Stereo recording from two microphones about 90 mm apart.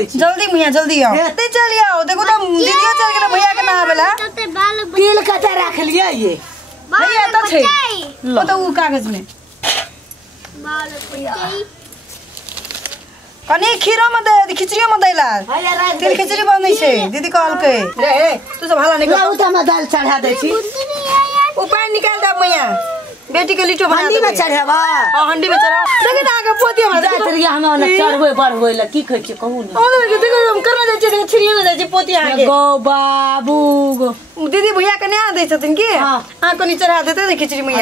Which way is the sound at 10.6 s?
5° left (ahead or behind).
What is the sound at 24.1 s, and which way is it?
A woman's voice, 35° left (ahead or behind).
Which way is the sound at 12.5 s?
15° right (ahead or behind).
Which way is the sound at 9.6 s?
20° left (ahead or behind).